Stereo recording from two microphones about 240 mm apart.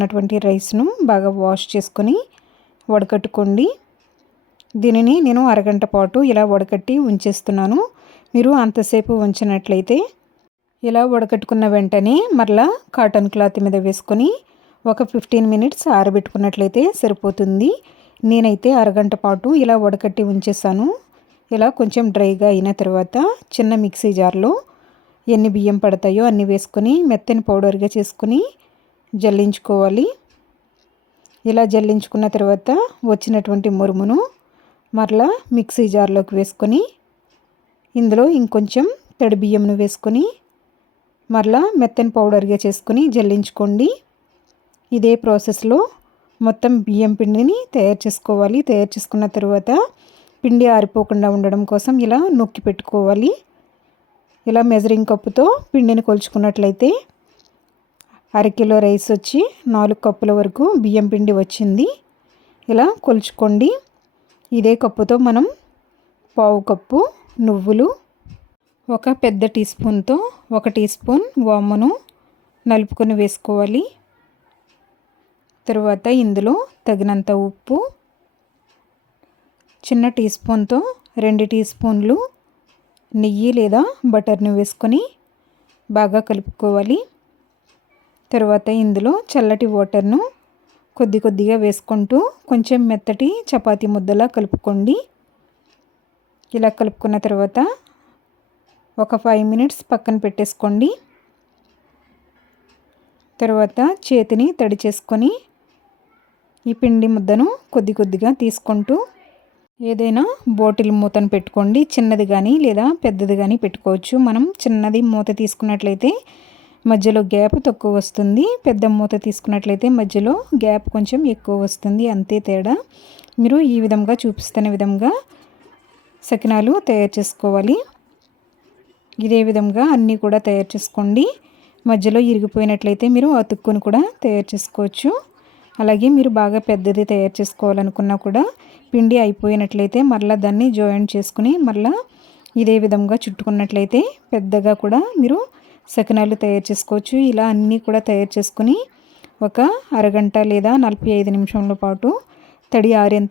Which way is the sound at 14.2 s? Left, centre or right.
Centre.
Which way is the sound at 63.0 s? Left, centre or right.
Left.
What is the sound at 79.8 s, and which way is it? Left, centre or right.
A woman's voice, left.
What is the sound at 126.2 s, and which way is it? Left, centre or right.
Speech, left.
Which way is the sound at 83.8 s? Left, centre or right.
Centre.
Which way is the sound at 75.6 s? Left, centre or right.
Left.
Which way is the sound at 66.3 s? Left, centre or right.
Left.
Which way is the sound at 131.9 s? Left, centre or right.
Left.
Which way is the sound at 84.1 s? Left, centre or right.
Left.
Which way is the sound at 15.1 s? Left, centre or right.
Left.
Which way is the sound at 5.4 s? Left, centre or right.
Left.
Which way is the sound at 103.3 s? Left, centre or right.
Left.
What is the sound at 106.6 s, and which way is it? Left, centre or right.
Speech, left.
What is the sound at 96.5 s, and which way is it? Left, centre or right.
Speech, left.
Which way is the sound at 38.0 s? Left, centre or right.
Left.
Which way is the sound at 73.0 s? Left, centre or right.
Left.